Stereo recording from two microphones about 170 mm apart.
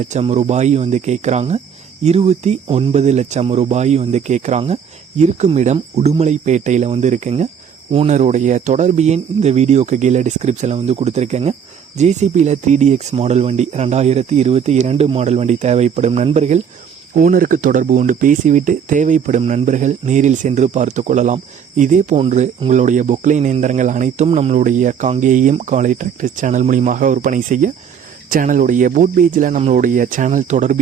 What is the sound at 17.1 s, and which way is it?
Speech, 50° right (ahead or behind).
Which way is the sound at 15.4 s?
40° right (ahead or behind).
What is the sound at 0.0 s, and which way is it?
Speech, 40° right (ahead or behind).